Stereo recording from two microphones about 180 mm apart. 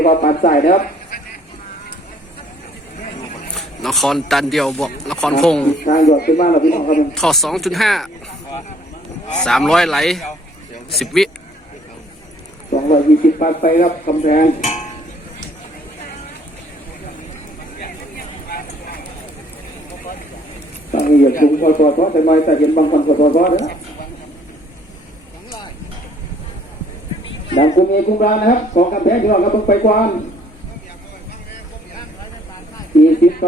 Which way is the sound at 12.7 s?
45° left (ahead or behind).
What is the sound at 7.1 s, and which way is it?
Speech, centre (ahead or behind).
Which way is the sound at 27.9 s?
50° left (ahead or behind).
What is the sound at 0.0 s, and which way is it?
Speech, 45° left (ahead or behind).